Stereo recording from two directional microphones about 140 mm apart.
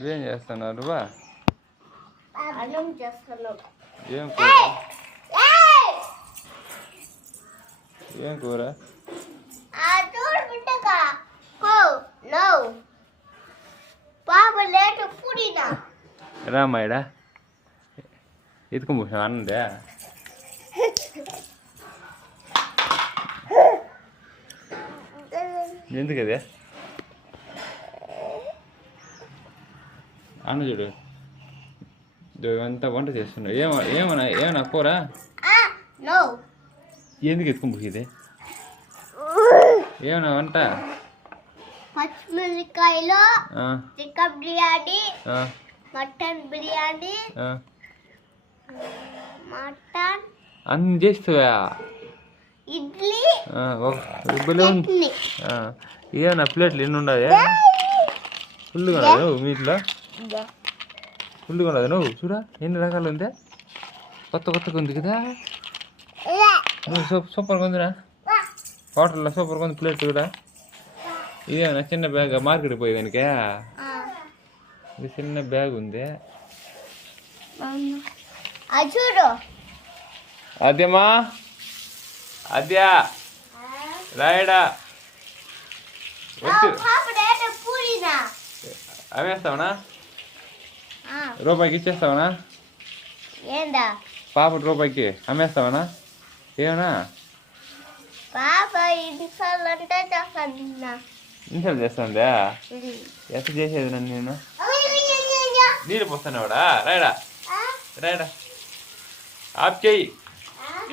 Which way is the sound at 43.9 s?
10° left (ahead or behind).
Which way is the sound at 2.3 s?
15° right (ahead or behind).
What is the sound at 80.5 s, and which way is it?
Speech, 40° left (ahead or behind).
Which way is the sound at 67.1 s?
35° left (ahead or behind).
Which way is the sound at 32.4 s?
45° left (ahead or behind).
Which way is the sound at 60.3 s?
15° right (ahead or behind).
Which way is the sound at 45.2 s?
30° left (ahead or behind).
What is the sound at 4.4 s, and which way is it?
Speech, 5° right (ahead or behind).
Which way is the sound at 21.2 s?
5° right (ahead or behind).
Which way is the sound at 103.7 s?
30° left (ahead or behind).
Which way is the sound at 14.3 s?
10° right (ahead or behind).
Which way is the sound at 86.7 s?
15° right (ahead or behind).